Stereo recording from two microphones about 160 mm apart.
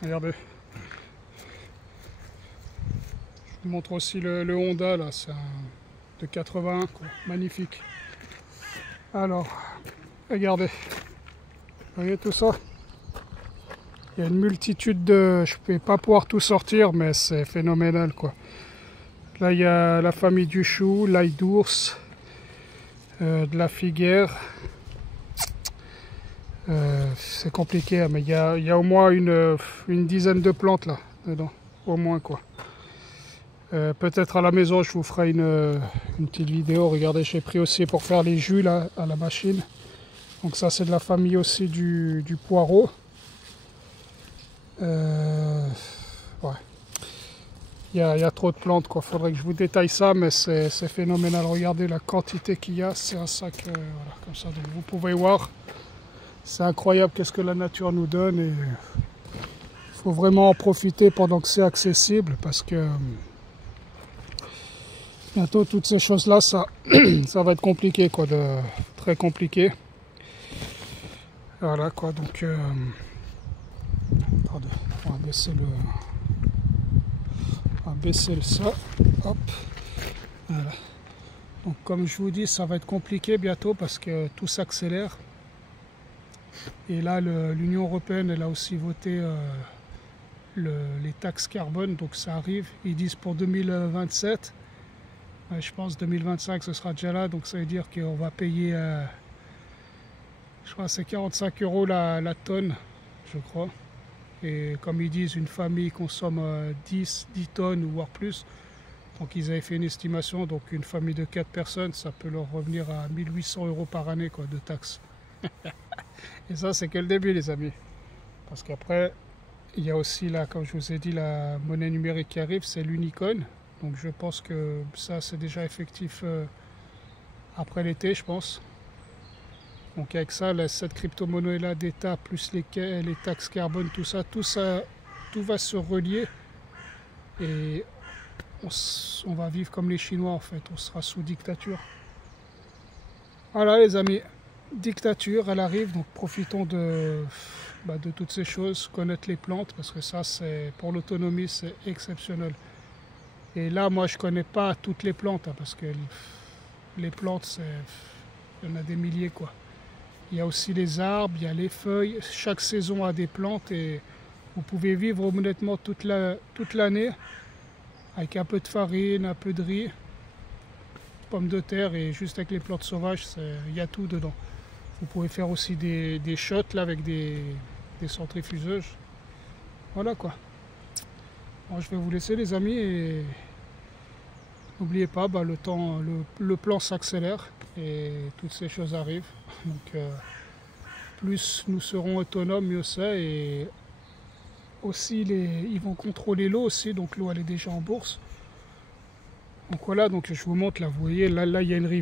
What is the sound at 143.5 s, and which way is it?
Speech, 5° right (ahead or behind).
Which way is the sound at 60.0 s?
25° right (ahead or behind).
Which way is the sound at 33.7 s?
20° right (ahead or behind).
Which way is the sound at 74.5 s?
20° right (ahead or behind).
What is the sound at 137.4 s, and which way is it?
Speech, centre (ahead or behind).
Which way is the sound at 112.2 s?
Centre (ahead or behind).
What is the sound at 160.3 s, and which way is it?
Speech, centre (ahead or behind).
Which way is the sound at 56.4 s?
25° right (ahead or behind).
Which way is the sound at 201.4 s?
15° left (ahead or behind).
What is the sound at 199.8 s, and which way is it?
Speech, 5° right (ahead or behind).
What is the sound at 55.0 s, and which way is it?
Speech, centre (ahead or behind).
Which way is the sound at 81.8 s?
15° right (ahead or behind).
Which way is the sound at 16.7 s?
10° right (ahead or behind).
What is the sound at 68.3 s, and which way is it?
Speech, 45° right (ahead or behind).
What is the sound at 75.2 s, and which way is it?
Speech, 25° right (ahead or behind).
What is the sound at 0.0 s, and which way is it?
Speech, 10° left (ahead or behind).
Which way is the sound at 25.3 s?
Centre (ahead or behind).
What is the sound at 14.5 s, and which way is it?
Speech, 5° left (ahead or behind).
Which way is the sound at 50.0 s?
5° right (ahead or behind).